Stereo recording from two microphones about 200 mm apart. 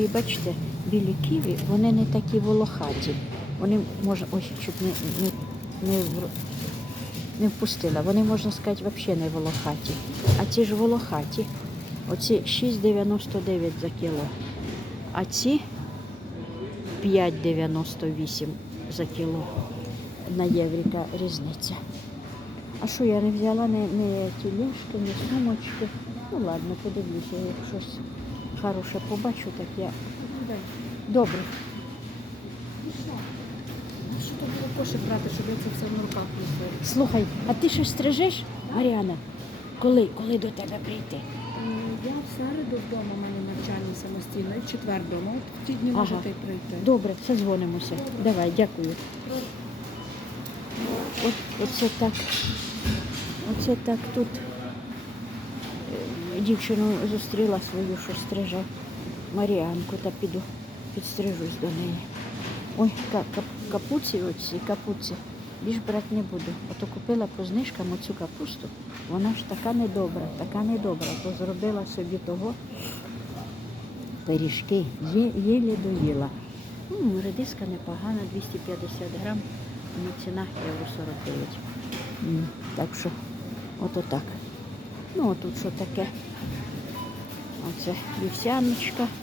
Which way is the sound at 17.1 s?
Centre (ahead or behind).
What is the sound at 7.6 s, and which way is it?
Speech, centre (ahead or behind).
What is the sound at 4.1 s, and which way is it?
Speech, centre (ahead or behind).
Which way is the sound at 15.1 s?
Centre (ahead or behind).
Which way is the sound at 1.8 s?
5° left (ahead or behind).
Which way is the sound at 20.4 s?
25° left (ahead or behind).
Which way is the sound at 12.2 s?
Centre (ahead or behind).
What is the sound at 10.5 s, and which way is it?
Speech, centre (ahead or behind).